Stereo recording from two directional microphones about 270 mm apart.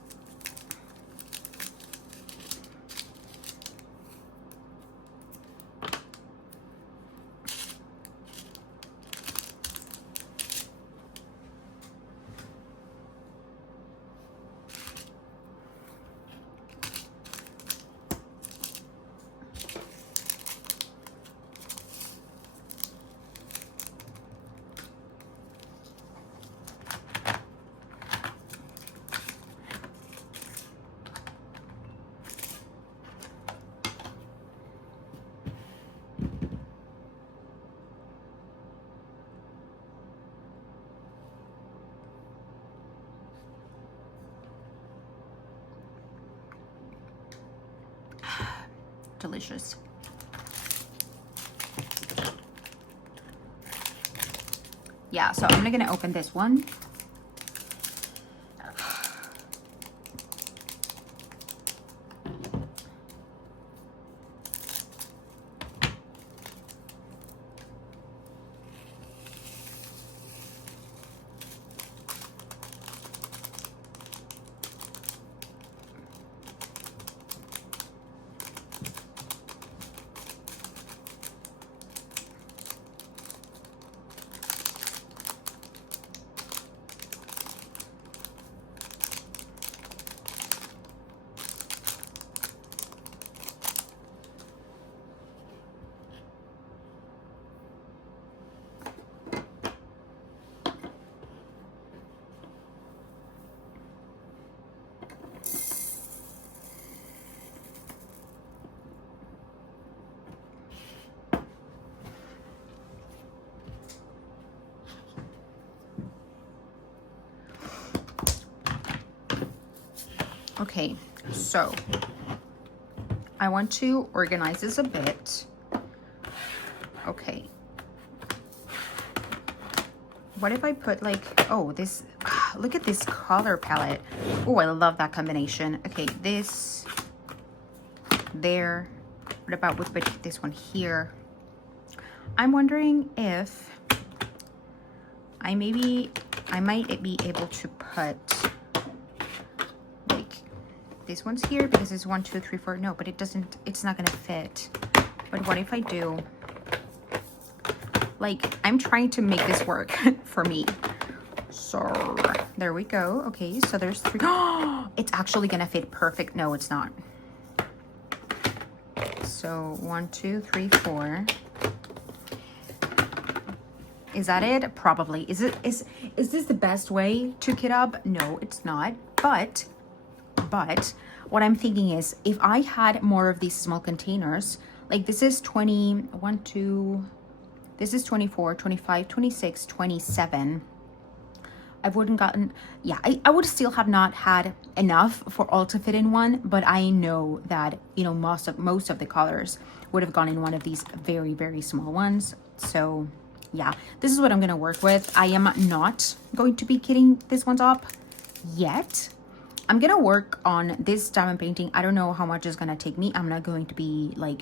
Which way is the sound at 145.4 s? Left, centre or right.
Centre.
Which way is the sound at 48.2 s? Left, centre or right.
Centre.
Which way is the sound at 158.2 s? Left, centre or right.
Centre.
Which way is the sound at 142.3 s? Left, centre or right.
Centre.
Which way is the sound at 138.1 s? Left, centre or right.
Centre.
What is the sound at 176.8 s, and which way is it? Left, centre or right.
A woman's voice, centre.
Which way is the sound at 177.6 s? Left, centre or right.
Centre.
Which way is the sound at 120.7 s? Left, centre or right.
Centre.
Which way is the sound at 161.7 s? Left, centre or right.
Centre.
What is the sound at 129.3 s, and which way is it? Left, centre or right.
Typing, centre.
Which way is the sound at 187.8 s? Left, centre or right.
Centre.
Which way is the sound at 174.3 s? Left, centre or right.
Centre.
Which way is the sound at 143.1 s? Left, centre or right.
Centre.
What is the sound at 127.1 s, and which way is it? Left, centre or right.
Speech, centre.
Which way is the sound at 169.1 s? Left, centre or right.
Centre.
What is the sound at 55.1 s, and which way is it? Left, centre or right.
Speech, centre.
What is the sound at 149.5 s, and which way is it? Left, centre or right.
Printer, centre.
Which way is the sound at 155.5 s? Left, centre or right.
Centre.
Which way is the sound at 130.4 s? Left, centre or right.
Centre.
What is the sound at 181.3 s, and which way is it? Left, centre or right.
A woman's voice, centre.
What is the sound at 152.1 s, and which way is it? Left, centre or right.
Speech, centre.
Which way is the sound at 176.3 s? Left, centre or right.
Centre.